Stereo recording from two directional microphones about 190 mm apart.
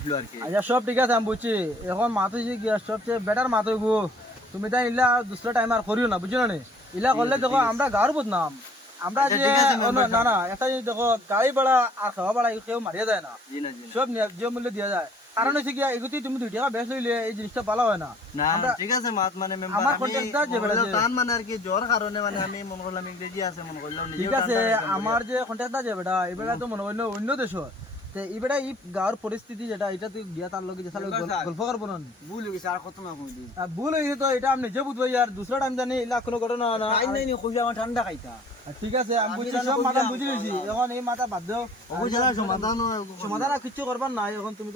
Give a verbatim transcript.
আচ্ছা সব ঠিক আছে আমি বুঝছি এখন মাছ হয়েছে গিয়া সবচেয়ে বেটার মাছ হইব তুমি তাই ইলা দুসরা টাইম আর করিও না বুঝছো না ইলা করলে দেখো আমরা গাড়ি বদনাম আমরা যে না না একটা দেখো গাড়ি ভাড়া আর খাওয়া ভাড়া কেউ মারিয়া যায় না সব ন্যায্য মূল্য দিয়া যায় কারণ হচ্ছে কি এগুতি তুমি দুই টাকা বেশ লইলে এই জিনিসটা ভালো হয় না আমরা ঠিক আছে মাছ মানে মেম্বার আমার কন্ট্রাক্টর যে বেড়া টান মানে আর কি জ্বর কারণে মানে আমি মনে করলাম ইংরেজি আছে মনে করলাম ঠিক আছে আমার যে কন্ট্রাক্টর যে বেড়া এই বেড়া তো মনে হয় অন্য দেশ তে এই বেড়া এই গাঁর পরিস্থিতি যেটা এটা তুই গিয়া তার লগে যেটা গল্প করব না ভুল হইছে আর কত না কই দি ভুল হইছে তো এটা আপনি যে বুঝবো यार दूसरा টাইম জানি ইলা কোনো ঘটনা না নাই নাই খুশি আমার ঠান্ডা খাইতা ঠিক আছে আমি বুঝছি সব মাথা বুঝি লইছি এখন এই মাথা বাদ দাও অবজেলা সমাধান সমাধান কিছু করবার নাই এখন তুমি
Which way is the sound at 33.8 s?
15° right (ahead or behind).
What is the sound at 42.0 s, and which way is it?
Speech, 20° left (ahead or behind).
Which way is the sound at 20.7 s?
15° left (ahead or behind).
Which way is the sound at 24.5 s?
10° right (ahead or behind).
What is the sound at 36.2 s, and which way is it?
A man's voice, 25° left (ahead or behind).